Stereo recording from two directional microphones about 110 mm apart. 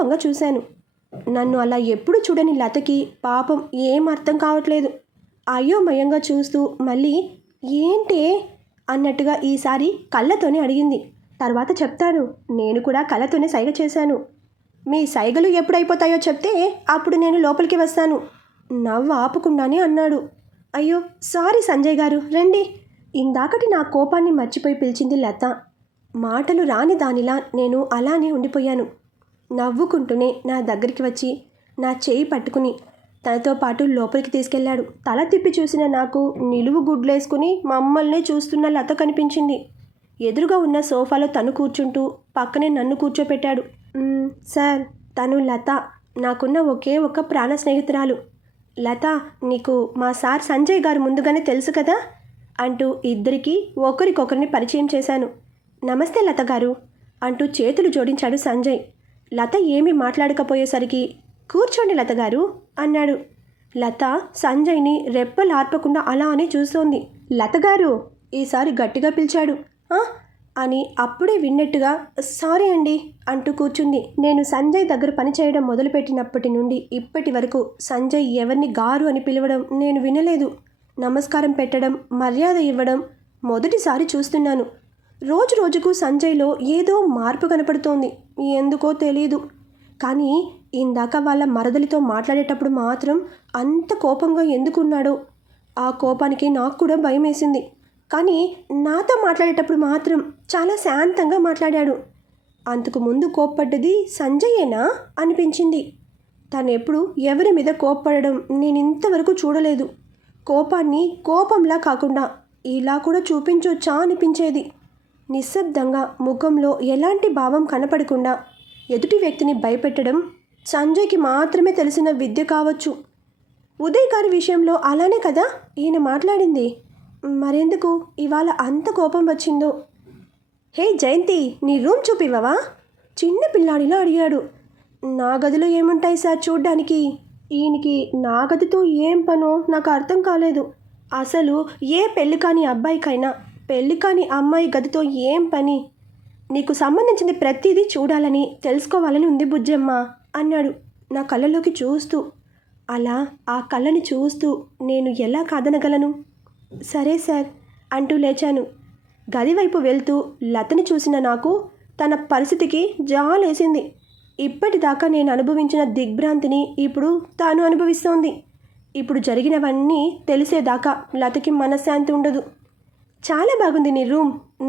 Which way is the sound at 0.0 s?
25° right (ahead or behind).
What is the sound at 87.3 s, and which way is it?
A woman's voice, 30° right (ahead or behind).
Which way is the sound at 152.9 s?
25° right (ahead or behind).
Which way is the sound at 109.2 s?
25° right (ahead or behind).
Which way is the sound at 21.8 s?
30° right (ahead or behind).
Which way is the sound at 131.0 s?
30° right (ahead or behind).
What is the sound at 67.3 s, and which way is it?
A woman's voice, 35° right (ahead or behind).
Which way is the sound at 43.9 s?
15° right (ahead or behind).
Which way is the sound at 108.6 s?
30° right (ahead or behind).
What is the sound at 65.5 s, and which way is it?
A woman's voice, 20° right (ahead or behind).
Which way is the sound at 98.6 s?
20° right (ahead or behind).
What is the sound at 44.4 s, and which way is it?
A woman's voice, 25° right (ahead or behind).